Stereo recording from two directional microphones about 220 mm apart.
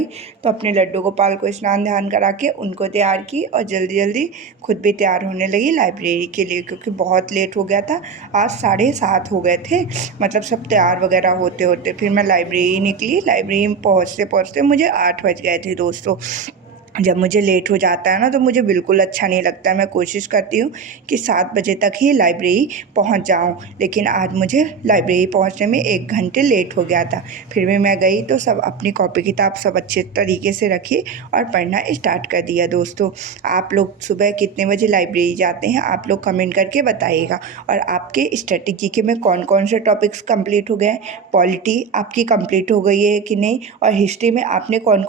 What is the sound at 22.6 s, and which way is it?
A woman's voice, 35° right (ahead or behind).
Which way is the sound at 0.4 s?
25° right (ahead or behind).